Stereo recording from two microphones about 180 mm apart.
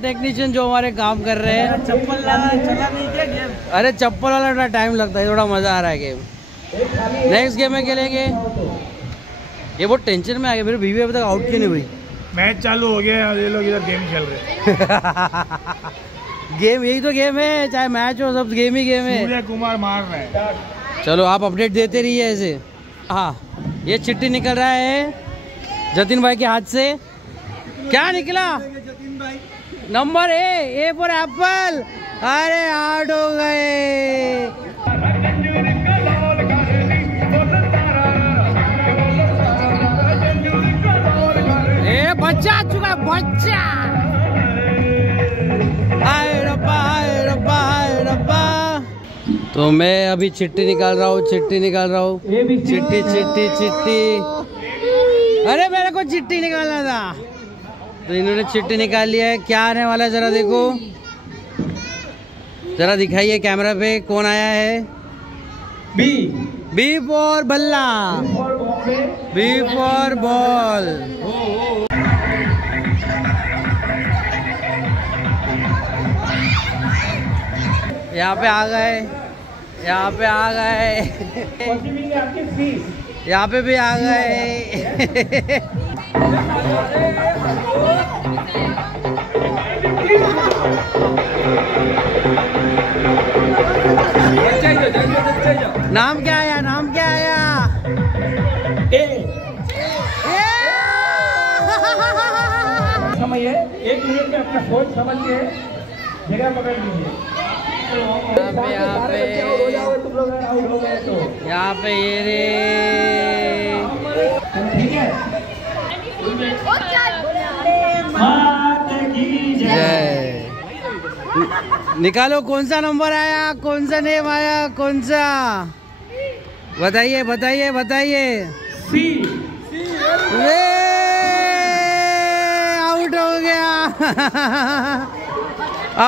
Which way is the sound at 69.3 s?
5° right (ahead or behind).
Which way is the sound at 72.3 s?
90° right.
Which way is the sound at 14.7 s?
15° left (ahead or behind).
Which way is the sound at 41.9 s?
10° right (ahead or behind).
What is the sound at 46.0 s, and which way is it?
Music, 5° right (ahead or behind).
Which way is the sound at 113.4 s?
5° left (ahead or behind).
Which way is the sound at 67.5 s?
5° right (ahead or behind).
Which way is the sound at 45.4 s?
50° right (ahead or behind).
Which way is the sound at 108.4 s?
Centre (ahead or behind).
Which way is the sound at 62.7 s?
5° left (ahead or behind).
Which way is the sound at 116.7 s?
15° right (ahead or behind).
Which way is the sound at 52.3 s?
25° right (ahead or behind).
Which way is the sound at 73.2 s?
65° right (ahead or behind).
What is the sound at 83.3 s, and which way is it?
A man's voice, 5° right (ahead or behind).